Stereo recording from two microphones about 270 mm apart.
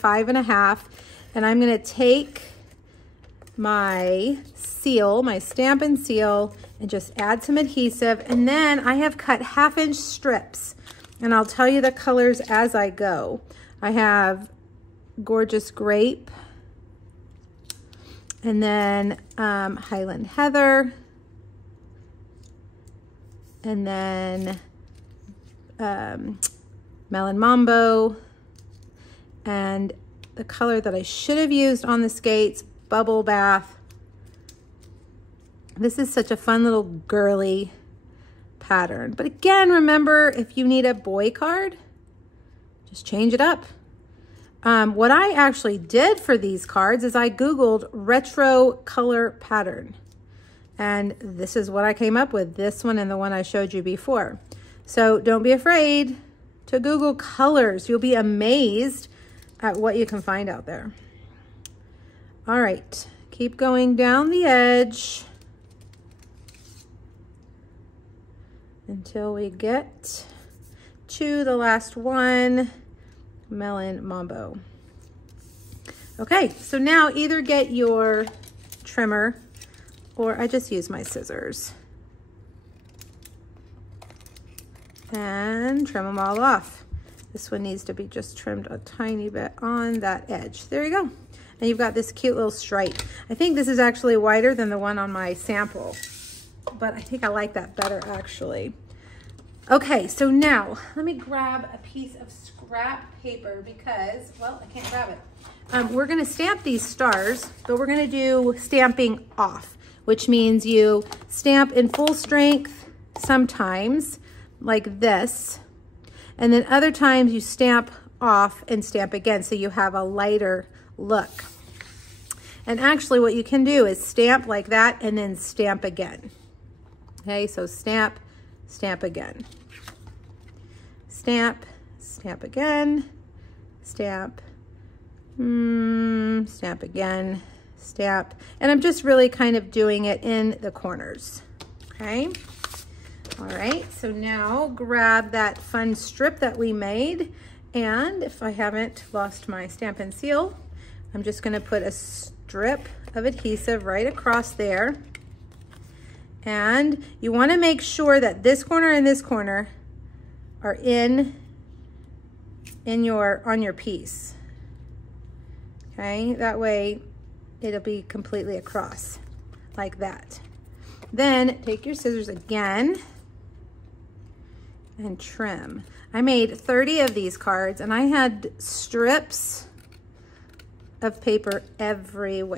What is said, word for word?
five and a half, and I'm gonna take my seal, my Stampin' Seal, and just add some adhesive. And then I have cut half inch strips, and I'll tell you the colors as I go. I have Gorgeous Grape, and then um, Highland Heather, and then um, Melon Mambo, and the color that I should have used on the skates, Bubble Bath. This is such a fun little girly pattern. But again, remember, if you need a boy card, just change it up. Um, what I actually did for these cards is I Googled retro color pattern. And this is what I came up with, this one and the one I showed you before. So don't be afraid to Google colors. You'll be amazed at what you can find out there. All right, keep going down the edge until we get to the last one, Melon Mambo. Okay, so now either get your trimmer, or I just use my scissors, and trim them all off. This one needs to be just trimmed a tiny bit on that edge. There you go. And you've got this cute little stripe. I think this is actually wider than the one on my sample, but I think I like that better actually. Okay, so now let me grab a piece of scrap paper because, well, I can't grab it. Um, we're gonna stamp these stars, but we're gonna do stamping off, which means you stamp in full strength sometimes, like this, and then other times you stamp off and stamp again, so you have a lighter look. And actually what you can do is stamp like that and then stamp again. Okay, so stamp, stamp again. Stamp, stamp again, stamp, mm, stamp again, stamp. And I'm just really kind of doing it in the corners, okay? All right, so now grab that fun strip that we made, and if I haven't lost my Stampin' Seal, I'm just gonna put a strip of adhesive right across there. And you wanna make sure that this corner and this corner are in, in your, on your piece. Okay, that way it'll be completely across, like that. Then take your scissors again and trim. I made thirty of these cards and I had strips of paper everywhere.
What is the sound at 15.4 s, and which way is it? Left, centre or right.
Speech, centre.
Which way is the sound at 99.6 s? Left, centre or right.
Centre.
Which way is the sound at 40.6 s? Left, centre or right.
Centre.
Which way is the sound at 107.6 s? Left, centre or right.
Centre.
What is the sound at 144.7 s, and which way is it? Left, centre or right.
A woman's voice, centre.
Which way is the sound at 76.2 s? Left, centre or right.
Centre.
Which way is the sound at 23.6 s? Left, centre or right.
Centre.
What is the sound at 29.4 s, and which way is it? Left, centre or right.
A woman's voice, centre.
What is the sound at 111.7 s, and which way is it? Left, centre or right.
Speech, centre.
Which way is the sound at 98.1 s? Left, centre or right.
Left.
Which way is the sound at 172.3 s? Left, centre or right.
Centre.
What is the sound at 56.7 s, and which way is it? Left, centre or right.
A woman's voice, centre.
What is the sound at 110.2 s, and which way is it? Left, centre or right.
Speech, centre.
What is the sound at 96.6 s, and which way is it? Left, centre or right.
Music, centre.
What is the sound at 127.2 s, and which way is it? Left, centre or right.
Speech, centre.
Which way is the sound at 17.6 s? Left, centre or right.
Centre.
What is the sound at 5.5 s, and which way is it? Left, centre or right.
A woman's voice, centre.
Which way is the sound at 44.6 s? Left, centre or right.
Centre.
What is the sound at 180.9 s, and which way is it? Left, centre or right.
A woman's voice, centre.